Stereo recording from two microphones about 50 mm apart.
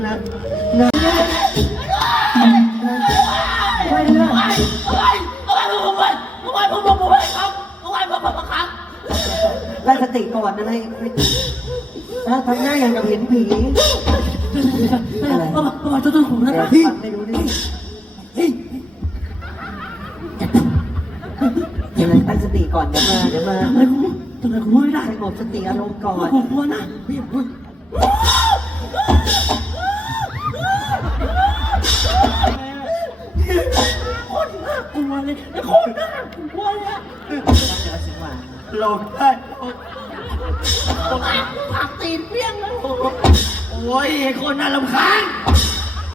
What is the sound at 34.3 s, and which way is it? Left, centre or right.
Chuckle, left.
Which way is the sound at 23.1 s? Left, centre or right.
Left.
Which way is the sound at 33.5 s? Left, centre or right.
Left.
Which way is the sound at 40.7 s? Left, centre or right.
Left.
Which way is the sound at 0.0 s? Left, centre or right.
Left.